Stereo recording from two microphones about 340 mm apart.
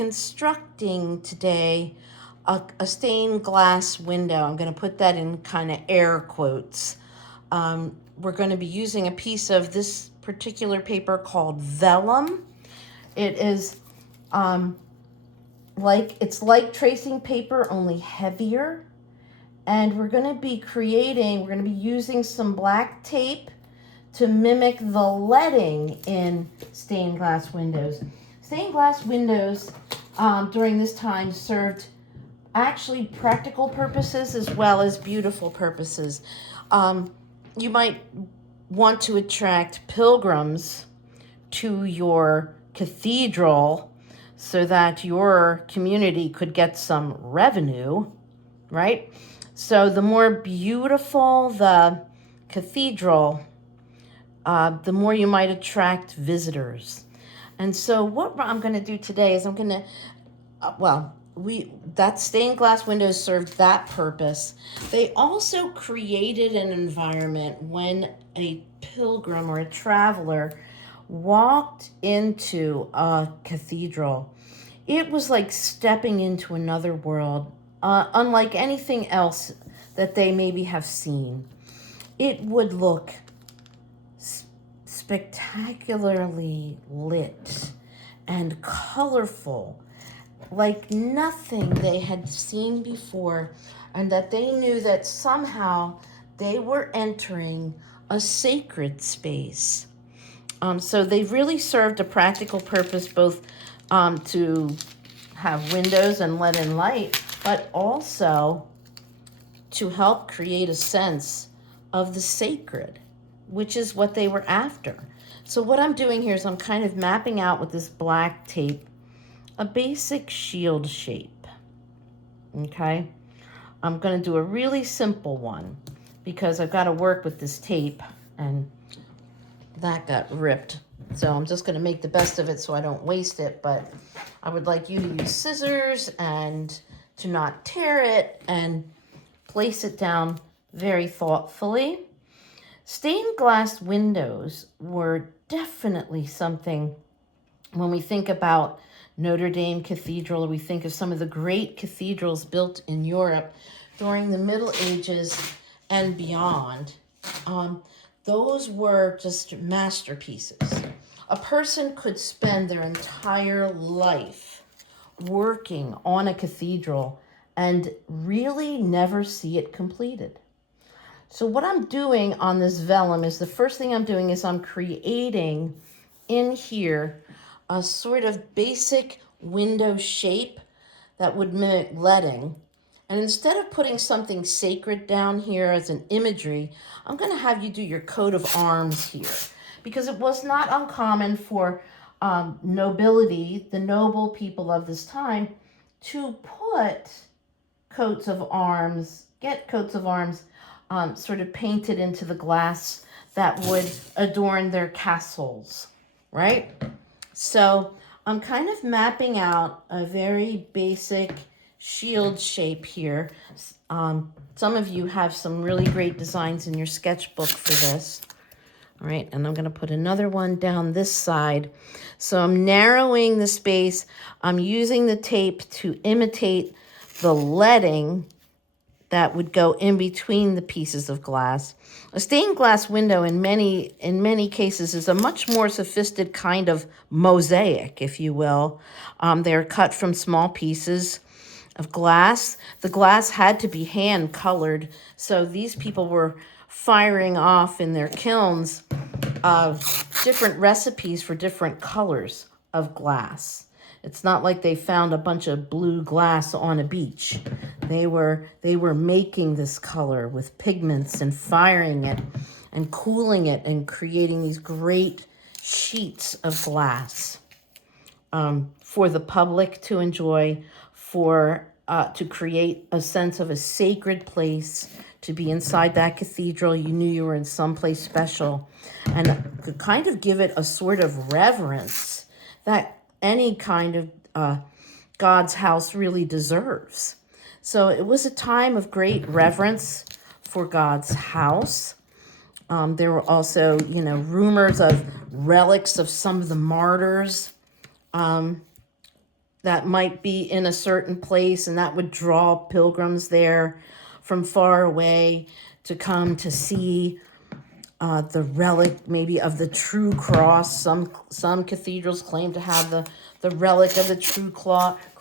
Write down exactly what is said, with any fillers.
constructing today a, a stained glass window. I'm going to put that in kind of air quotes. Um, we're going to be using a piece of this particular paper called vellum. It is um, like, it's like tracing paper, only heavier. And we're going to be creating, we're going to be using some black tape to mimic the leading in stained glass windows. Stained glass windows um, during this time served actually practical purposes as well as beautiful purposes. Um, you might want to attract pilgrims to your cathedral so that your community could get some revenue, right? So the more beautiful the cathedral, uh, the more you might attract visitors. And so what I'm going to do today is I'm going to, uh, well, we that stained glass windows served that purpose. They also created an environment when a pilgrim or a traveler walked into a cathedral. It was like stepping into another world, uh, unlike anything else that they maybe have seen. It would look spectacularly lit and colorful, like nothing they had seen before, and that they knew that somehow they were entering a sacred space. Um, so they really served a practical purpose, both um, to have windows and let in light, but also to help create a sense of the sacred, which is what they were after. So what I'm doing here is I'm kind of mapping out with this black tape a basic shield shape, okay? I'm going to do a really simple one because I've got to work with this tape, and that got ripped. So I'm just going to make the best of it so I don't waste it, but I would like you to use scissors and to not tear it and place it down very thoughtfully. Stained glass windows were definitely something, when we think about Notre Dame Cathedral, or we think of some of the great cathedrals built in Europe during the Middle Ages and beyond, um, those were just masterpieces. A person could spend their entire life working on a cathedral and really never see it completed. So what I'm doing on this vellum is the first thing I'm doing is I'm creating in here a sort of basic window shape that would mimic leading. And instead of putting something sacred down here as an imagery, I'm going to have you do your coat of arms here, because it was not uncommon for um, nobility, the noble people of this time, to put coats of arms, get coats of arms um, sort of painted into the glass that would adorn their castles, right? So I'm kind of mapping out a very basic shield shape here. Um, some of you have some really great designs in your sketchbook for this. All right, and I'm going to put another one down this side. So I'm narrowing the space. I'm using the tape to imitate the leading that would go in between the pieces of glass. A stained glass window in many in many cases is a much more sophisticated kind of mosaic, if you will. Um, they're cut from small pieces of glass. The glass had to be hand colored, so these people were firing off in their kilns uh, different recipes for different colors of glass. It's not like they found a bunch of blue glass on a beach. They were they were making this color with pigments and firing it and cooling it and creating these great sheets of glass um, for the public to enjoy, for uh, to create a sense of a sacred place. To be inside that cathedral, you knew you were in someplace special, and could kind of give it a sort of reverence that any kind of uh, God's house really deserves. So it was a time of great reverence for God's house. Um, there were also, you know, rumors of relics of some of the martyrs um, that might be in a certain place, and that would draw pilgrims there from far away to come to see uh, the relic maybe of the true cross. Some some cathedrals claim to have the, the relic of the true cross.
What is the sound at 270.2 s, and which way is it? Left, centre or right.
A woman's voice, centre.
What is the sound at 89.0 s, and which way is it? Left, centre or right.
Speech, centre.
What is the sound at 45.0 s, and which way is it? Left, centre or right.
Speech, centre.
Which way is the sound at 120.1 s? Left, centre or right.
Centre.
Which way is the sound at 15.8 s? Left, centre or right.
Centre.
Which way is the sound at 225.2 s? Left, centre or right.
Centre.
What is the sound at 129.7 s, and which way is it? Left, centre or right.
Speech, centre.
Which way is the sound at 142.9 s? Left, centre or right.
Centre.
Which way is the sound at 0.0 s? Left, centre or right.
Centre.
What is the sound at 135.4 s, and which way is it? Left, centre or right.
Speech, centre.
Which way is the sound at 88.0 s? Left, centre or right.
Centre.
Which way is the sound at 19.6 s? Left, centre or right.
Centre.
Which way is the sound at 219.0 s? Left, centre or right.
Centre.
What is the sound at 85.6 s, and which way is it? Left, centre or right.
Speech, centre.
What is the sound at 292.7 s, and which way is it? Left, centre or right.
Speech, centre.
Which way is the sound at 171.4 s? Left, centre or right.
Centre.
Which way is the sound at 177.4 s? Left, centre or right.
Centre.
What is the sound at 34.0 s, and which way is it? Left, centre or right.
A woman's voice, centre.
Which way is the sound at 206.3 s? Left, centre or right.
Centre.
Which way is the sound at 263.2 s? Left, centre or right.
Centre.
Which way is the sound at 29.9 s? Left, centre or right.
Centre.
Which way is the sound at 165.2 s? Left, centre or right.
Centre.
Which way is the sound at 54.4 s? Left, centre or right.
Centre.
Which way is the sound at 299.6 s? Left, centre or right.
Centre.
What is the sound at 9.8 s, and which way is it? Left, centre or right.
A woman's voice, right.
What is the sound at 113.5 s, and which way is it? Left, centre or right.
Speech, centre.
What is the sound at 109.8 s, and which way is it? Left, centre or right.
A woman's voice, centre.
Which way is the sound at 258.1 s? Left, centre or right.
Centre.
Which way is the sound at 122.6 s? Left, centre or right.
Centre.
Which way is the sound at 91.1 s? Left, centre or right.
Centre.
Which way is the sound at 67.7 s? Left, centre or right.
Centre.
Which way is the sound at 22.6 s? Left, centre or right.
Centre.